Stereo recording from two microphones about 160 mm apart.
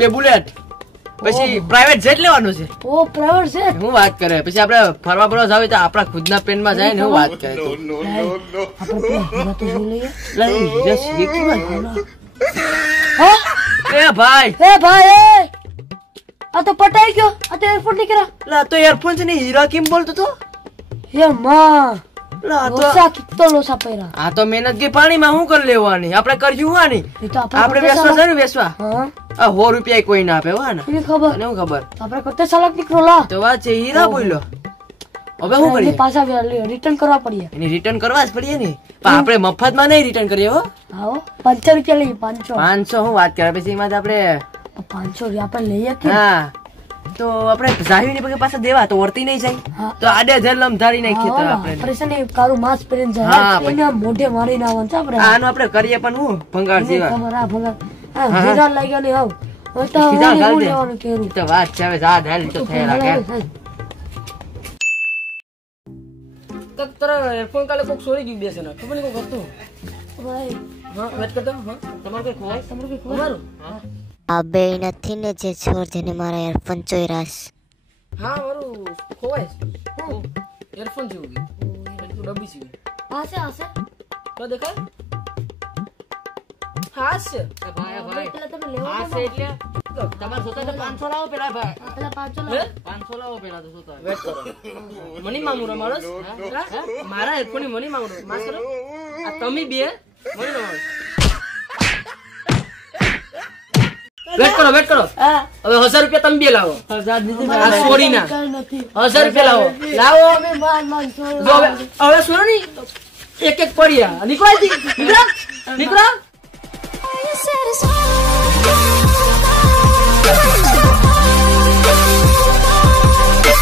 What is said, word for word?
કે બુલેટ પછી private jet લેવાનું છે ઓ પ્રાઇવેટ જેટ હું વાત કરે પછી આપણે ફરવા ફરવા જાવ તો આપણા ખુદના પ્લેનમાં જાય ને હું વાત કરે તો આપણે તો લઈએ લઈ જસ એકી વાર હા એ ભાઈ એ ભાઈ આ તો પટાઈ ગયો આ તો એરફોન નીકળ્યા લા તો એરફોન છે ને હીરા કેમ બોલતો તો હે માં લા તો કિત્તો લોસા પૈરા આ તો મહેનત કે પાણીમાં હું કર લેવાની આપણે કરજું હાની આપણે વેસવા જરૂર વેસવા હા આ સો રૂપિયા કોઈ ના આપે વાના મને ખબર ને ખબર આપણે કતે સાલક નીકળો લા તો વાત છે હીરા બોલ્યો હવે હું કરીએ પાછા રિટર્ન કરવા પડે એને રિટર્ન કરવા જ પડે ને પણ આપણે મફતમાં નહીં રિટર્ન કરીએ હો આવો પાંચસો રૂપિયા લઈ પાંચસો પાંચસો હું વાત કરે પછી એમાં આપણે પાંચસો રૂપિયા આપણે લઈએ કે હા તો આપણે જાહીની પગે પાછા દેવા તો વર્તી નહીં જાય તો આડે જલમ ધારી નાખીએ તો આપણે આપણે છે કારું માસ પહેરીને જાય એના મોઢે મારીને આવવાનું આપણે આનો આપણે કરીએ પણ હું ભંગાર જેવા ખબર આ ભંગાર હા હીરા લાગ્યો ને આવ તો સીધા ગાલ દે તો વાત છે હવે જા ઢાલ તો થઈ લાગે તક તરા એરફોન કાલે કોક સોરી ગયું બેસે ને ખબર નહીં કોક હતું ભાઈ હા વેટ કરતો હા તમારું કઈ ખવાય તમારું કઈ ખબર હા આ બે નથી ને જે છોર જેને મારા એરફોન ચોરાસ હા મારું ખોવાય હું એરફોન જેવું ગયું તો ડબ્બી છે આસે આસે તો દેખાય હાસે ભાઈ ભાઈ પેલા તમે લેવા હાસે એટલે તો તમાર સોતા તો પાંચસો લાવો પેલા ભાઈ પેલા પાંચસો લાવો પાંચસો લાવો પેલા તો સોતા વેટ કરો મની મામુરો માણસ મારા એરફોન ની મની મામુરો માસ કરો આ તમે બે મની મામુરો વેટ કરો વેટ કરો હવે હજાર રૂપિયા તમે બે લાવો હજાર દીધી આ છોડી ના હજાર રૂપિયા લાવો લાવો અમે માન માન છોડ હવે સુનો ની એક એક પડ્યા નીકળો નીકળો નીકળો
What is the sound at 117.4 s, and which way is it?
Speech, centre (ahead or behind).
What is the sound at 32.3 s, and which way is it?
A woman's voice, 5° right (ahead or behind).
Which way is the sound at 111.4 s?
10° left (ahead or behind).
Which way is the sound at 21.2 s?
10° right (ahead or behind).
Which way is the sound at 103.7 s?
Centre (ahead or behind).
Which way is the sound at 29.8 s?
15° left (ahead or behind).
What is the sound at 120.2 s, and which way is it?
Music, centre (ahead or behind).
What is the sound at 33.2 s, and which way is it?
Speech, 15° left (ahead or behind).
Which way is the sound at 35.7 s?
Centre (ahead or behind).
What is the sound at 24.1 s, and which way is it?
Speech, 20° left (ahead or behind).